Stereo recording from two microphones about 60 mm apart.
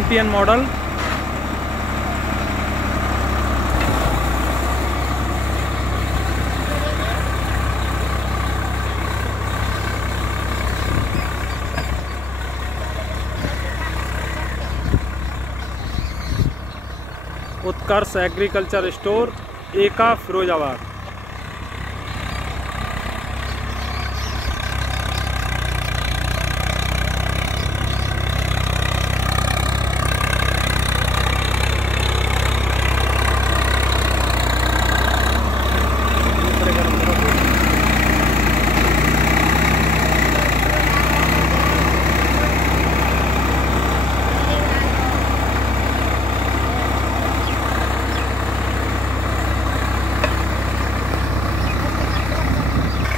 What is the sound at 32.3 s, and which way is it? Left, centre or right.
Vehicle, centre.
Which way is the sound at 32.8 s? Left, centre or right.
Right.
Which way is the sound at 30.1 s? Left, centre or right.
Right.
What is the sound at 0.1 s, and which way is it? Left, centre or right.
Speech, centre.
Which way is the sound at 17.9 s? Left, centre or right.
Centre.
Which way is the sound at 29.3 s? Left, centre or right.
Right.